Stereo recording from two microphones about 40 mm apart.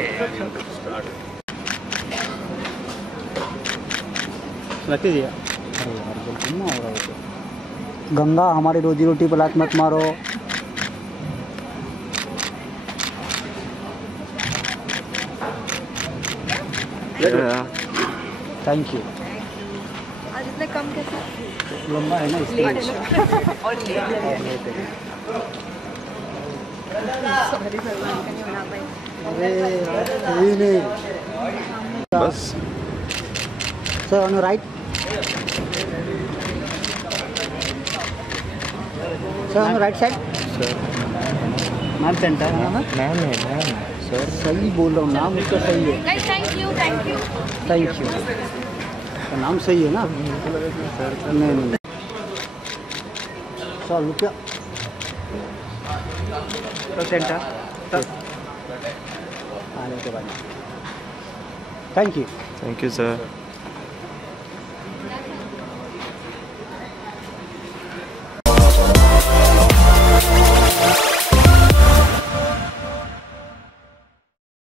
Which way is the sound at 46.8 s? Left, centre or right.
Centre.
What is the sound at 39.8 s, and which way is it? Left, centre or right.
Speech, right.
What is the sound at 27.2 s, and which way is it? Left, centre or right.
Speech, centre.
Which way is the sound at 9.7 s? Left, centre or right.
Left.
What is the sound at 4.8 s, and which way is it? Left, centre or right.
Single-lens reflex camera, right.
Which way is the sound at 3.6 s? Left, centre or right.
Left.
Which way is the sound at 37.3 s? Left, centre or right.
Right.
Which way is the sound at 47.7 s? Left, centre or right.
Right.